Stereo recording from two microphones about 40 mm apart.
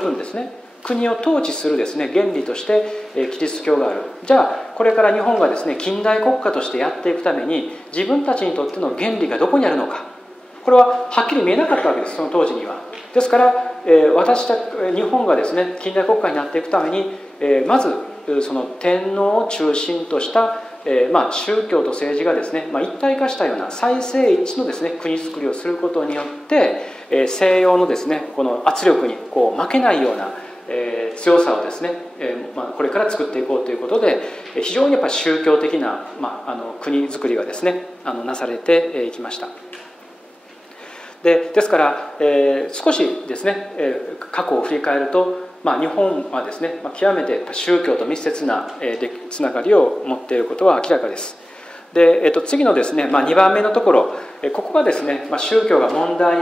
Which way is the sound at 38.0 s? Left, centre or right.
Centre.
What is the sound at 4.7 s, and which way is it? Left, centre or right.
A woman's voice, left.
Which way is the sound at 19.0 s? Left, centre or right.
Centre.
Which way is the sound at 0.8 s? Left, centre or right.
Left.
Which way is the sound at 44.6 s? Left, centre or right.
Left.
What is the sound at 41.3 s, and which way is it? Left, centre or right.
Speech, centre.